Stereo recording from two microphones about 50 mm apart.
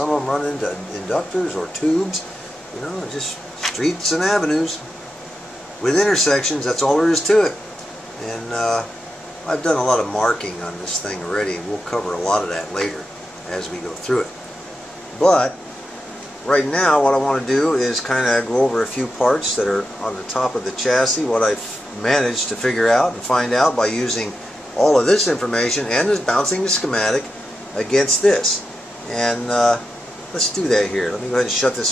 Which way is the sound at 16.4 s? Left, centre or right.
Centre.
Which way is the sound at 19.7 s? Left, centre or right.
Centre.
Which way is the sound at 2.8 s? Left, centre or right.
Centre.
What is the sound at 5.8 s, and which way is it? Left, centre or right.
Speech, centre.